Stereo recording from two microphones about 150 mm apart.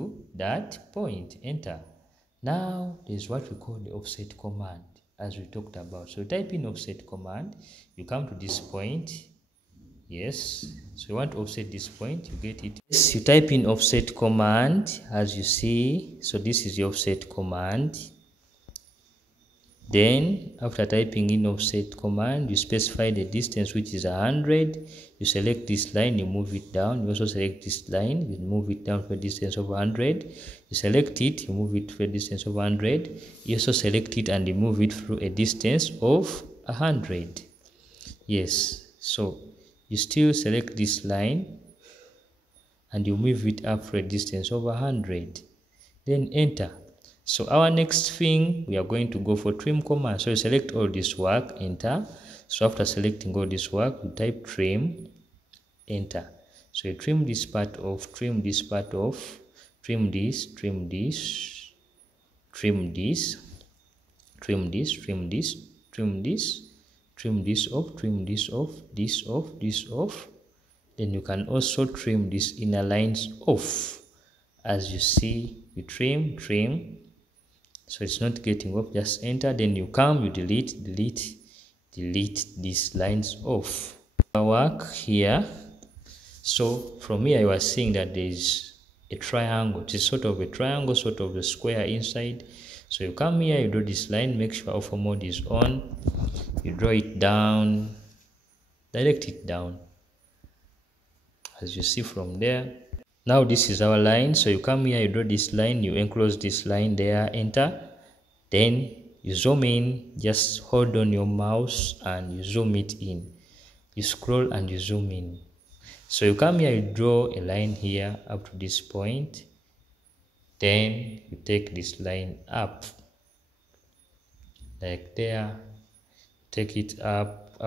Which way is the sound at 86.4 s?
5° left (ahead or behind).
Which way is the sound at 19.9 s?
10° left (ahead or behind).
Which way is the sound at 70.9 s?
5° left (ahead or behind).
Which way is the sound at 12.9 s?
15° left (ahead or behind).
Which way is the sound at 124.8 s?
5° left (ahead or behind).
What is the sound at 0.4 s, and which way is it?
Speech, 5° left (ahead or behind).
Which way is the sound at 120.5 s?
5° left (ahead or behind).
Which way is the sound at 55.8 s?
5° left (ahead or behind).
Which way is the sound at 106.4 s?
15° left (ahead or behind).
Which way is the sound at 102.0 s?
10° left (ahead or behind).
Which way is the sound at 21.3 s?
10° left (ahead or behind).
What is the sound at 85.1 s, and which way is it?
Speech, 10° left (ahead or behind).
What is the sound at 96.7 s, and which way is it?
A man's voice, 10° left (ahead or behind).